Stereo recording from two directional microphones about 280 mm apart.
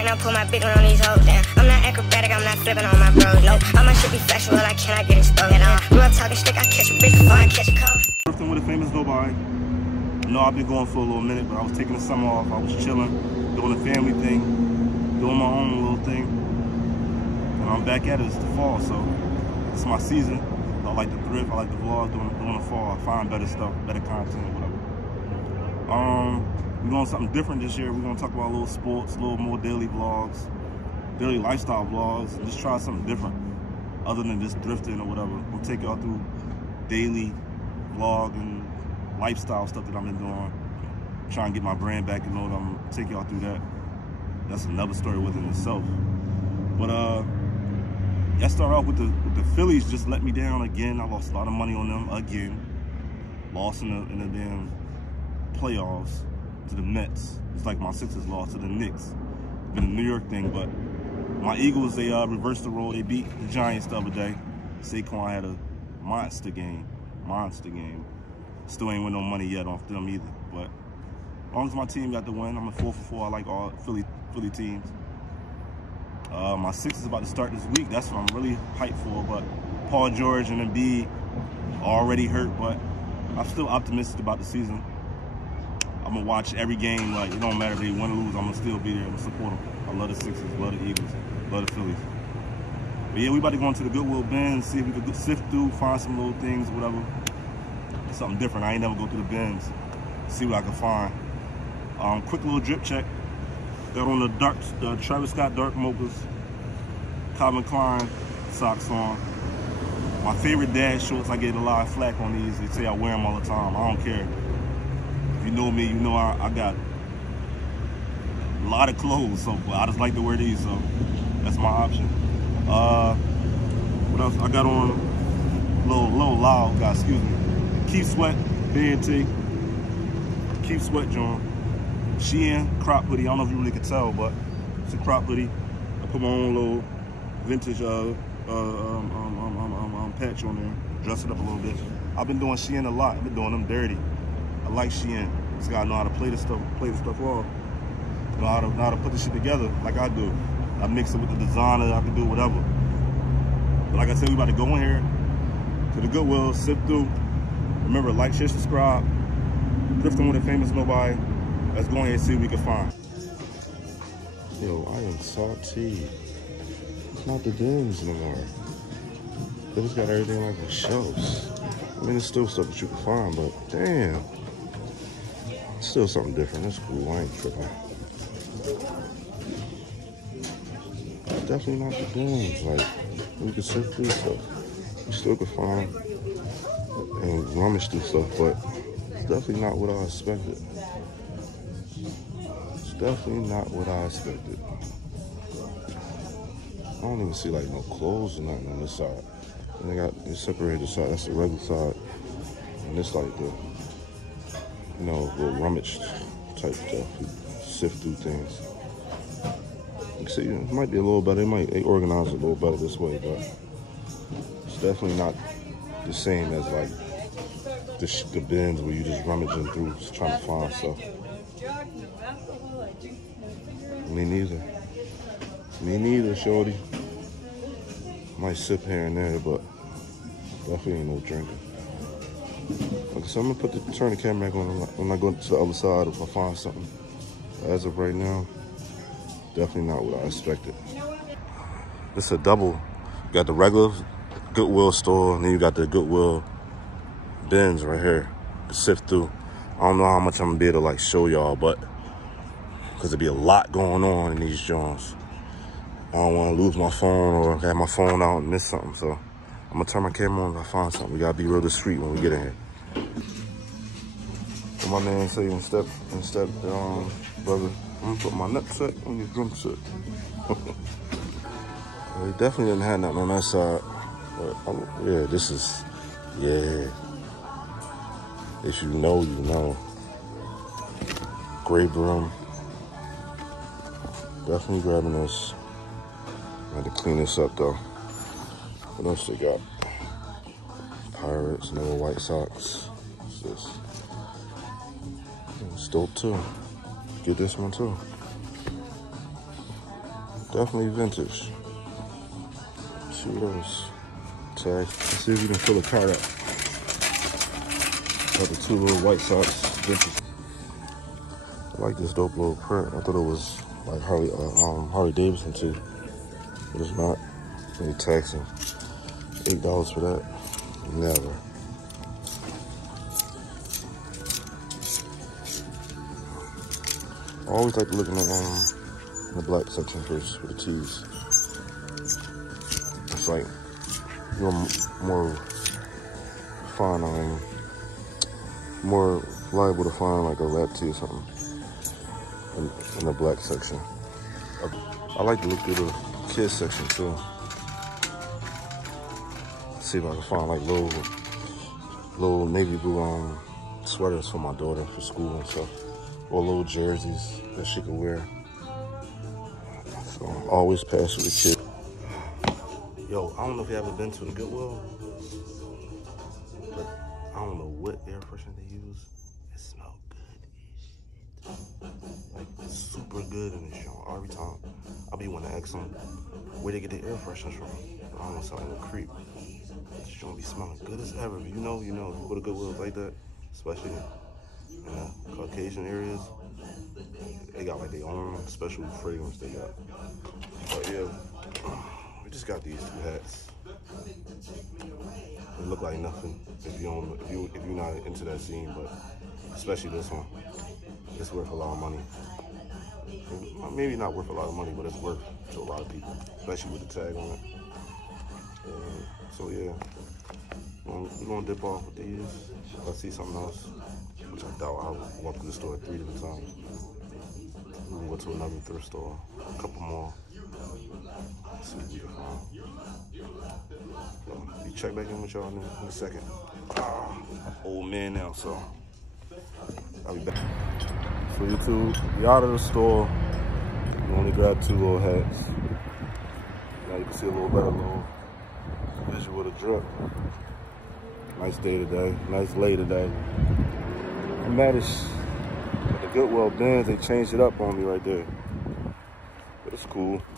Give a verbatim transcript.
And I put my big one on these hoes, damn. I'm not acrobatic, I'm not flipping on my bros, no. All my shit be factual, I cannot get exposed. And uh, real talking stick, I catch a bitch before I catch a cold. Something with a famous Dubai. I know I've been going for a little minute, but I was taking the summer off. I was chilling, doing the family thing, doing my own little thing. And I'm back at it. It's the fall, so it's my season. I like the thrift, I like the vlogs, doing, doing the fall. I find better stuff, better content, whatever. Um, we're doing something different this year. We're gonna talk about a little sports, a little more daily vlogs, daily lifestyle vlogs, and just try something different other than just drifting or whatever. We'll take y'all through daily vlog and lifestyle stuff that I've been doing. Try and get my brand back in order. I'm gonna take y'all through that. That's another story within itself. But uh, let's start off with the, with the Phillies just let me down again. I lost a lot of money on them again. Lost in the, in the damn playoffs to the Mets. It's like my Sixers lost to the Knicks. It's been a New York thing, but my Eagles, they uh, reversed the role. They beat the Giants the other day. Saquon had a monster game. Monster game. Still ain't win no money yet off them either. But as long as my team got the win, I'm a four for four. I like all Philly Philly teams. Uh, my Sixers about to start this week. That's what I'm really hyped for. But Paul George and Embiid already hurt, but I'm still optimistic about the season. I'm gonna watch every game. Like, it don't matter if they win or lose. I'm gonna still be there and support them. I love the Sixers, love the Eagles, love the Phillies. But yeah, we about to go into the Goodwill Bins, see if we can sift through, find some little things, whatever. Something different. I ain't never go through the bins. See what I can find. Um, quick little drip check. Got on the dark, the Travis Scott Dark Mochas, Calvin Klein socks on. My favorite dad shorts. I get a lot of flack on these. They say I wear them all the time. I don't care. If you know me, you know I, I got a lot of clothes, so but I just like to wear these, so that's my option. Uh, what else? I got on a little, little loud, guys, excuse me. Keith Sweat, B and T. Keith Sweat, John. Shein crop hoodie. I don't know if you really can tell, but it's a crop hoodie. I put my own little vintage uh, uh, um, um, um, um, um, patch on there. Dress it up a little bit. I've been doing Shein a lot. I've been doing them dirty. I like Shein. Just gotta know how to play the stuff, play the stuff off. Know how to, know how to put the shit together like I do. I mix it with the designer. I can do whatever. But like I said, we about to go in here to the Goodwill, sift through. Remember, like, share, subscribe. Drifting with a famous nobody. Let's go ahead and see what we can find. Yo, I am salty. It's not the dims no more. They just got everything like the shelves. I mean, there's still stuff that you can find, but damn. It's still something different. That's cool. I ain't tripping. Definitely not the dims. Like, we can sift through stuff. We still can find and rummage through stuff, but it's definitely not what I expected. It's definitely not what I expected. I don't even see like no clothes or nothing on this side. And they got they separated the side. That's the regular side, and this like the you know little rummage type stuff, sift through things. You can see it might be a little better. They might they organize it a little better this way, but it's definitely not the same as like the, sh the bins where you just rummaging through just trying to find stuff. Me neither. Me neither, shorty. Might sip here and there, but Definitely ain't no drinking. Okay, so I'm gonna put the turn the camera back on when I go to the other side if I find something. As of right now, definitely not what I expected. It's a double. You got the regular Goodwill store, and then you got the Goodwill bins right here to sift through. I don't know how much I'm gonna be able to like show y'all, but because there'd be a lot going on in these joints. I don't want to lose my phone or have my phone out and miss something, so I'm gonna turn my camera on if I find something. We gotta be real discreet when we get in here. So my man say instead, instead, um, brother, I'm gonna put my nutsack on your drunk sack. Well, he definitely didn't have nothing on that side, but I'm, yeah, this is, yeah. If you know, you know. Gray broom. Definitely grabbing this. I had to clean this up though. What else they got? Pirates, no White Sox. What's this? It's dope too. Get this one too. Definitely vintage. Let's see what else. Tags. Let's see if you can fill a cart up. Got the two little White Sox vintage. I like this dope little print. I thought it was like Harley, uh, um, Harley Davidson too, but it's not. Really taxing. Eight dollars for that. Never. I always like to look in the, um, in the black section first for the tees. It's like you're more fun. Um, more liable to find like a lap tee or something in, in the black section. I, I like to look through the kids section too. See if I can find like little, little navy blue um, sweaters for my daughter for school and stuff, or little jerseys that she could wear. So always pass for the kid. Yo, I don't know if you ever been to the Goodwill, but I don't know what air freshener they use. It smells good as shit. Like super good in this show every time. I be wanting to ask them where they get the air fresheners from. I don't want to sound like a creep. This joint be smelling good as ever. You know, you know, you go to Goodwills like that, especially in the Caucasian areas. They got like their own special fragrance they got. But yeah, we just got these two hats. They look like nothing if you don't, if you if you're not into that scene, but especially this one, it's worth a lot of money. Maybe not worth a lot of money, but it's worth to a lot of people, especially with the tag on it. And so yeah, we're gonna dip off with these. If I see something else, which I doubt, I'll walk through the store three different times. We're gonna go to another thrift store, a couple more. Let's see what we can find. So, we check back in with y'all in, in a second. Ah, old man now, so I'll be back. So YouTube, we out of the store. We only got two little hats. Now you can see a little better little visual of the drip. Nice day today, nice lay today. I'm mad as with the Goodwill bins, they changed it up on me right there. But it's cool.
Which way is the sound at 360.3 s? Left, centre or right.
Centre.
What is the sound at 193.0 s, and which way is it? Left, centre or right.
Speech, centre.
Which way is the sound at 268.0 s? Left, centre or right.
Centre.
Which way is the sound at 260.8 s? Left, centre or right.
Centre.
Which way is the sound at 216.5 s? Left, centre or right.
Centre.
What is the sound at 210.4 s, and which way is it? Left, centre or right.
Speech, centre.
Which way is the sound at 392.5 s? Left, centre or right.
Centre.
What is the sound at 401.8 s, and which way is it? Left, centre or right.
Speech, centre.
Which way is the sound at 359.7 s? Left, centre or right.
Centre.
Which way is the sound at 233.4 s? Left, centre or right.
Centre.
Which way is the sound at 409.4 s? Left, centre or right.
Centre.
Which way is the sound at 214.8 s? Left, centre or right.
Centre.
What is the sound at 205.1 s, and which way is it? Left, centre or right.
Speech, centre.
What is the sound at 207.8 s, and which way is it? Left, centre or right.
Speech, centre.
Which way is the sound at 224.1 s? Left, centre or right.
Centre.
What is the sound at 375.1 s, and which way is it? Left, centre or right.
Speech, centre.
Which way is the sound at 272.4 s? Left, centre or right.
Centre.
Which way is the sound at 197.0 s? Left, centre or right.
Centre.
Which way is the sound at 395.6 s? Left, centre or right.
Centre.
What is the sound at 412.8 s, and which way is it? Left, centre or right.
A man's voice, centre.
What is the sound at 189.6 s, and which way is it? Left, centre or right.
Speech, centre.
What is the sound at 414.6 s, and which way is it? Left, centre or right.
A man's voice, centre.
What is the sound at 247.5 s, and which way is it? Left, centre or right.
Speech, centre.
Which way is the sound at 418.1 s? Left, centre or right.
Centre.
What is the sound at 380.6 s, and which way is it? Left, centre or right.
Speech, centre.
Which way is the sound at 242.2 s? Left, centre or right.
Centre.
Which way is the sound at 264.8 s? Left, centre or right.
Centre.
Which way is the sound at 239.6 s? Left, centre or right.
Centre.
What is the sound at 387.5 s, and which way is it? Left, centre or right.
Speech, centre.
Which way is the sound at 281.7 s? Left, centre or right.
Centre.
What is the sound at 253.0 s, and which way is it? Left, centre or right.
Speech, centre.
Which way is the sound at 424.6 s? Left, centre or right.
Centre.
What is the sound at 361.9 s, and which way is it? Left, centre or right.
Chop, centre.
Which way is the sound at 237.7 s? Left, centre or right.
Centre.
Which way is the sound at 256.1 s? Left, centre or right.
Left.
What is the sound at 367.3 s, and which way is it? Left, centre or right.
Music, centre.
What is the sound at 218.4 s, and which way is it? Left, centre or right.
Speech, centre.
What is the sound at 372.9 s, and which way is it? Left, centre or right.
Music, centre.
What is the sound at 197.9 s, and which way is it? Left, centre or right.
Speech, right.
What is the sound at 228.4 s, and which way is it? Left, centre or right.
Speech, centre.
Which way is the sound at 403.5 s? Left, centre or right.
Centre.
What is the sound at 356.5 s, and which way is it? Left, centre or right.
Speech, centre.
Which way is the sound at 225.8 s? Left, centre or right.
Centre.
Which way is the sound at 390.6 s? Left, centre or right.
Centre.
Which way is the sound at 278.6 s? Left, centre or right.
Centre.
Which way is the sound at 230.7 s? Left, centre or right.
Centre.